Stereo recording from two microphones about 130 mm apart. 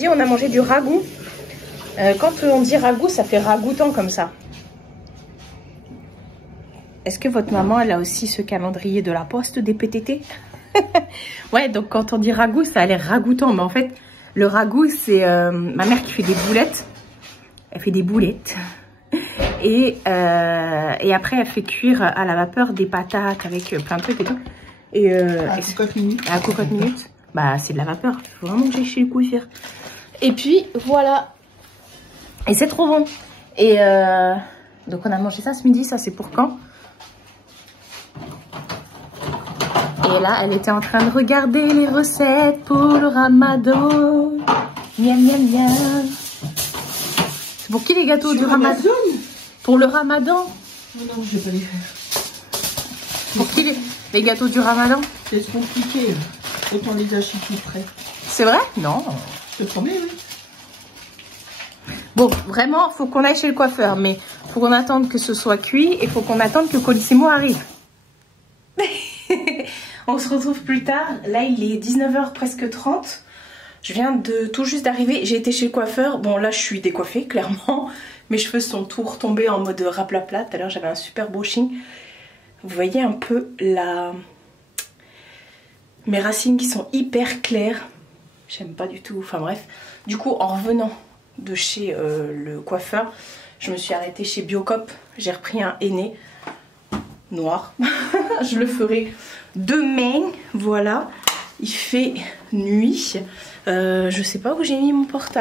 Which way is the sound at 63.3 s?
25° left (ahead or behind).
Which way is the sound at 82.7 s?
5° right (ahead or behind).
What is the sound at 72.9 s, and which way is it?
Speech, 20° left (ahead or behind).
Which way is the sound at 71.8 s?
5° left (ahead or behind).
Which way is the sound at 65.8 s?
10° left (ahead or behind).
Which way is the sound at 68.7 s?
5° right (ahead or behind).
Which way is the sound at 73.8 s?
Centre (ahead or behind).